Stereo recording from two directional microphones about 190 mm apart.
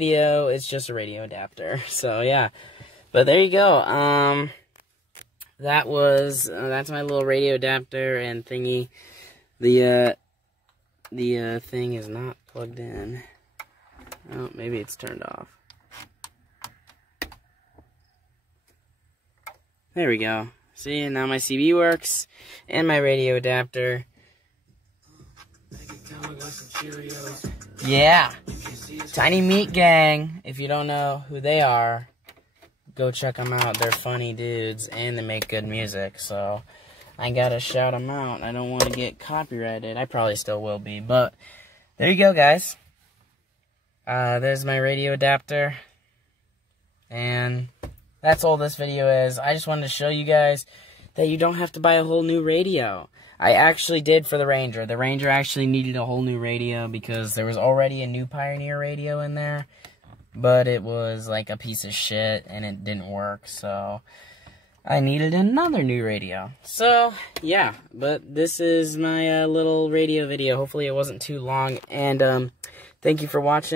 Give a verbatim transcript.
radio, it's just a radio adapter. So yeah, but there you go. Um, that was uh, that's my little radio adapter and thingy. The uh, the uh, thing is not plugged in. Oh, maybe it's turned off. There we go. See, now my C B works and my radio adapter. Yeah, Tiny Meat Gang. If you don't know who they are, go check them out. They're funny dudes and they make good music. So I gotta shout them out. I don't want to get copyrighted. I probably still will be, but there you go, guys. Uh, there's my radio adapter, and that's all this video is. I just wanted to show you guys that you don't have to buy a whole new radio. I actually did for the Ranger. The Ranger actually needed a whole new radio because there was already a new Pioneer radio in there, but it was like a piece of shit and it didn't work, so I needed another new radio. So, yeah, but this is my uh, little radio video. Hopefully it wasn't too long, and um, thank you for watching.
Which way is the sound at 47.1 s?
15° left (ahead or behind).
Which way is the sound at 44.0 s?
10° left (ahead or behind).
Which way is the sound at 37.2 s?
35° left (ahead or behind).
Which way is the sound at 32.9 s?
30° left (ahead or behind).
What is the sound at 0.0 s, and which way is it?
Speech, 35° left (ahead or behind).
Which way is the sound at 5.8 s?
10° left (ahead or behind).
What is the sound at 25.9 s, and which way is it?
Music, 15° right (ahead or behind).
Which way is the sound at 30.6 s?
30° left (ahead or behind).